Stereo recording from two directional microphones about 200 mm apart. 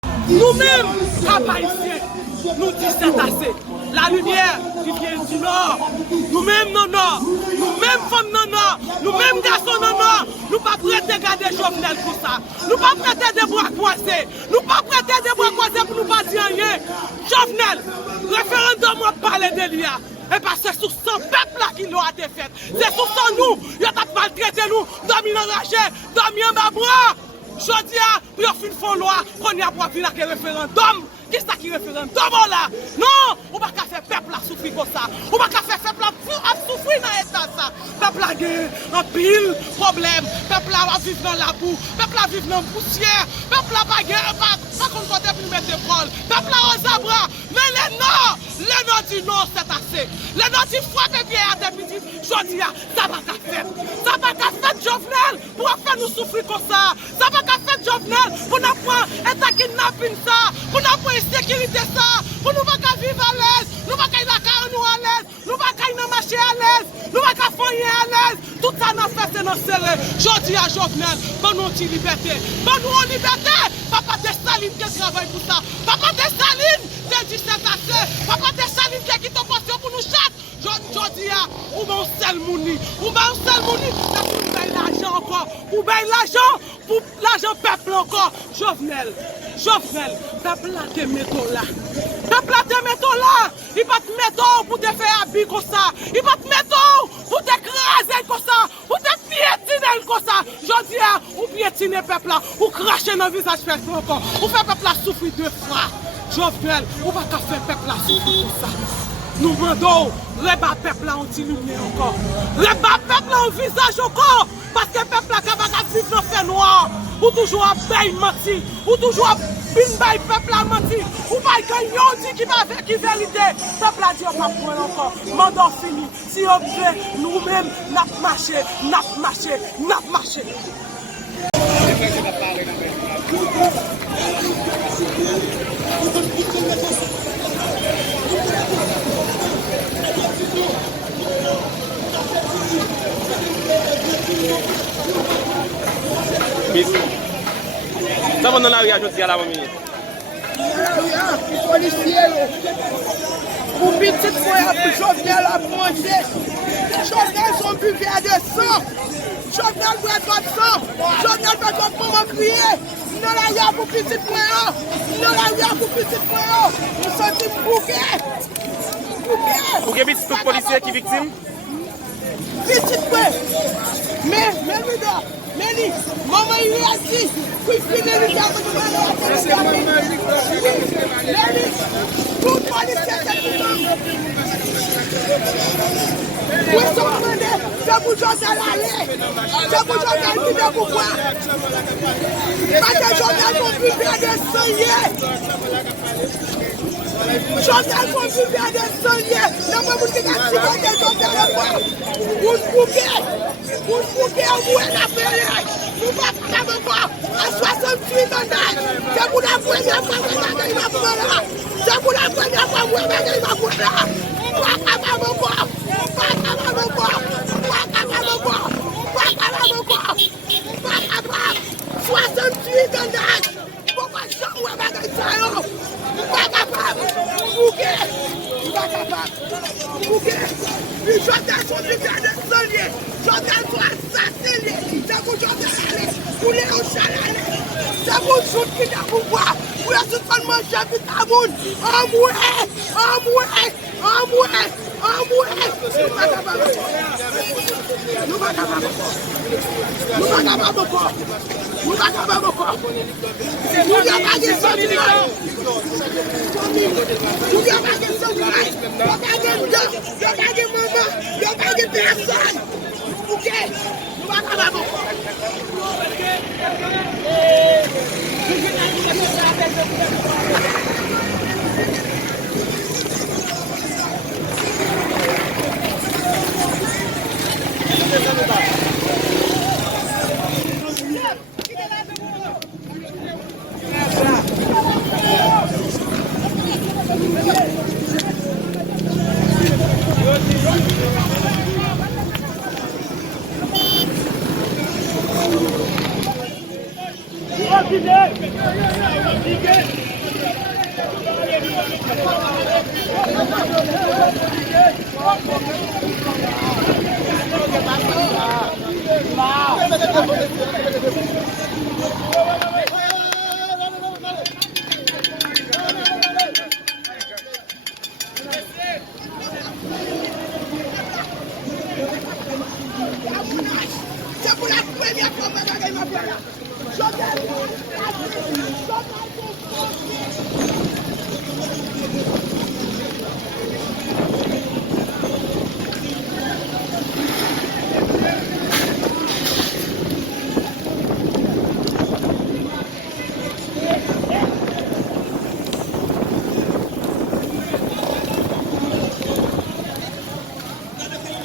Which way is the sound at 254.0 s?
Centre (ahead or behind).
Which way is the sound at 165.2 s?
10° left (ahead or behind).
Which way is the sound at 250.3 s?
25° right (ahead or behind).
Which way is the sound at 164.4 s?
Centre (ahead or behind).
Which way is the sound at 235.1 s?
45° right (ahead or behind).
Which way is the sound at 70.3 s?
Centre (ahead or behind).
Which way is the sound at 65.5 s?
5° left (ahead or behind).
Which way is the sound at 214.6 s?
5° left (ahead or behind).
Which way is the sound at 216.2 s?
10° left (ahead or behind).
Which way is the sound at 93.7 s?
Centre (ahead or behind).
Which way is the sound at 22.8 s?
Centre (ahead or behind).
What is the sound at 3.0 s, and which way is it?
Speech, centre (ahead or behind).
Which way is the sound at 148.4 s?
25° left (ahead or behind).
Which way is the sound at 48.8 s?
Centre (ahead or behind).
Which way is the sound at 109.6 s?
Centre (ahead or behind).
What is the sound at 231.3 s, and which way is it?
Speech, 65° right (ahead or behind).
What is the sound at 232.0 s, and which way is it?
Vehicle, 55° right (ahead or behind).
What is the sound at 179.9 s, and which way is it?
Speech, 55° left (ahead or behind).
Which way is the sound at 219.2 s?
10° left (ahead or behind).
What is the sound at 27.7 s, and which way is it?
A man's voice, 5° left (ahead or behind).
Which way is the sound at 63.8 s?
10° left (ahead or behind).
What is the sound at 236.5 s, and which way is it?
Speech, 45° right (ahead or behind).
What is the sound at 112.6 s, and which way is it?
Speech, centre (ahead or behind).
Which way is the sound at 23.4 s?
Centre (ahead or behind).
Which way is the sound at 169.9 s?
10° right (ahead or behind).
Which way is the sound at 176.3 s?
30° right (ahead or behind).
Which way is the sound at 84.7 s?
Centre (ahead or behind).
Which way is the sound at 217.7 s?
15° left (ahead or behind).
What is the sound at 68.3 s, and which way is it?
Speech, 5° left (ahead or behind).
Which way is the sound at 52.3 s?
Centre (ahead or behind).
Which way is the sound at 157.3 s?
Centre (ahead or behind).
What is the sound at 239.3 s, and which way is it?
Speech, centre (ahead or behind).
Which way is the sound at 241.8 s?
Centre (ahead or behind).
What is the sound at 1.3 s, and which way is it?
Speech, 5° left (ahead or behind).